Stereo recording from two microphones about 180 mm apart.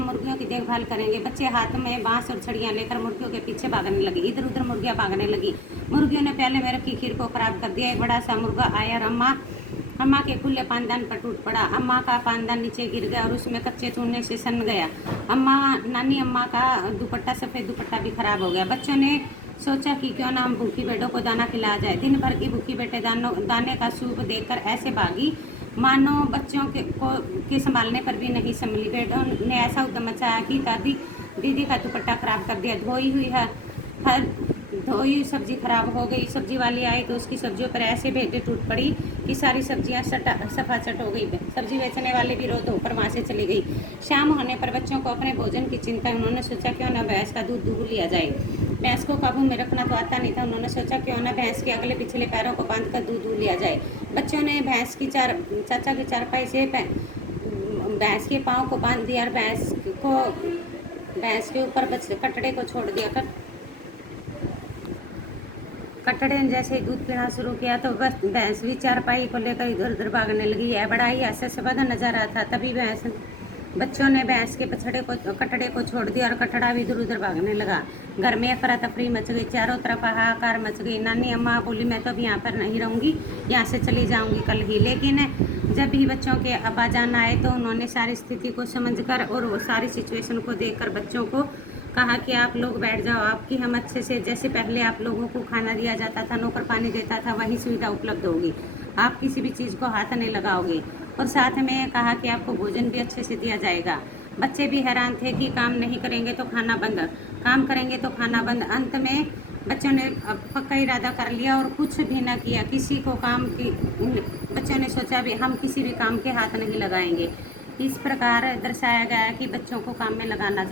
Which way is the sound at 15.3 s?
10° right (ahead or behind).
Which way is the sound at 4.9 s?
10° right (ahead or behind).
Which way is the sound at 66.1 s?
15° right (ahead or behind).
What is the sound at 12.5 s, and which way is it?
A woman's voice, 10° right (ahead or behind).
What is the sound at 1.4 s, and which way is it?
A woman's voice, 15° right (ahead or behind).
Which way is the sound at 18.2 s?
15° right (ahead or behind).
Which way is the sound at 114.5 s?
15° right (ahead or behind).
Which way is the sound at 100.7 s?
15° right (ahead or behind).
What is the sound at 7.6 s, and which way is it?
A woman's voice, 15° right (ahead or behind).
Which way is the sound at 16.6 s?
10° right (ahead or behind).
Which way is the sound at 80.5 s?
15° right (ahead or behind).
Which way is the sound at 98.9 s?
15° right (ahead or behind).